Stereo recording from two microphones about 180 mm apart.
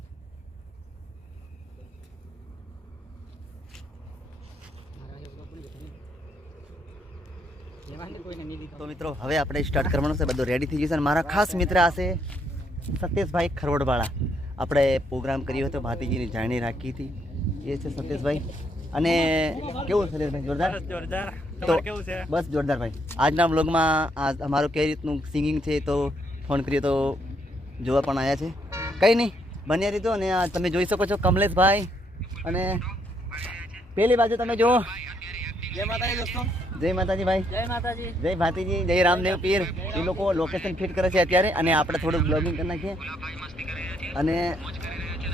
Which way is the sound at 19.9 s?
Centre (ahead or behind).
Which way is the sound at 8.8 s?
Centre (ahead or behind).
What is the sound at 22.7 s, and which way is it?
A man's voice, centre (ahead or behind).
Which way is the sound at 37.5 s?
15° left (ahead or behind).